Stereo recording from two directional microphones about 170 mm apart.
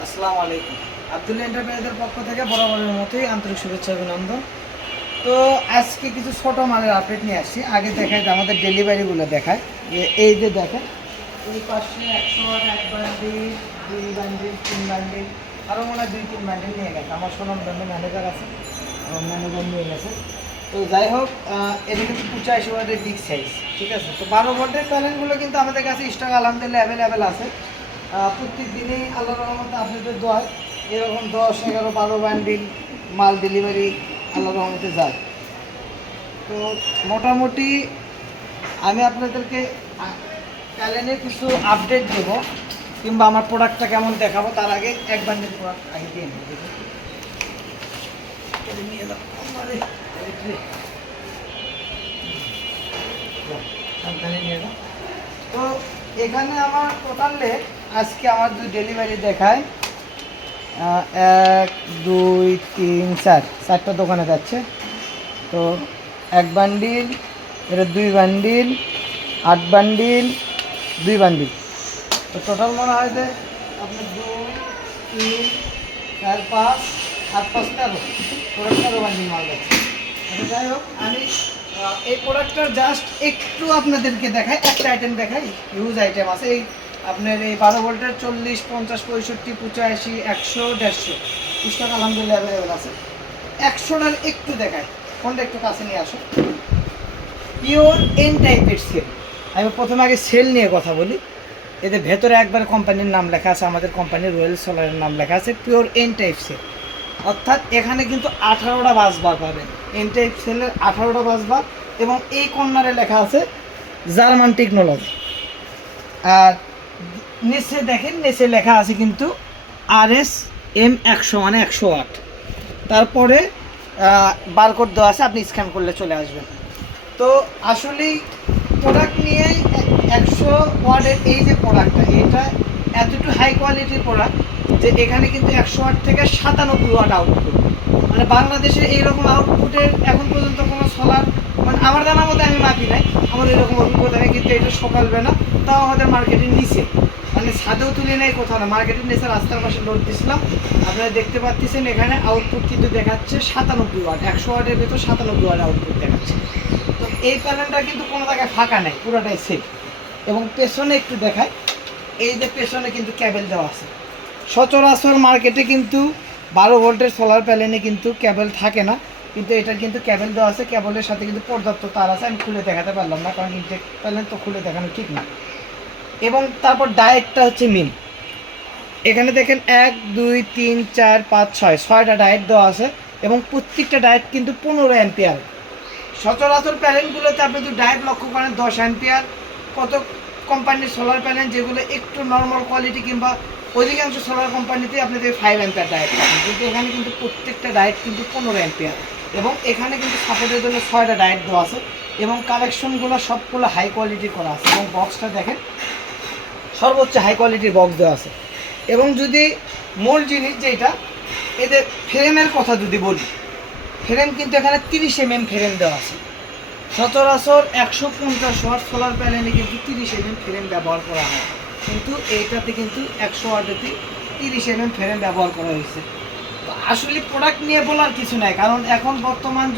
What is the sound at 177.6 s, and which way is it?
Speech, 40° right (ahead or behind).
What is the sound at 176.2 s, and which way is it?
A woman's voice, 20° right (ahead or behind).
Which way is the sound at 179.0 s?
55° right (ahead or behind).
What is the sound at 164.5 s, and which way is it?
Speech, 45° right (ahead or behind).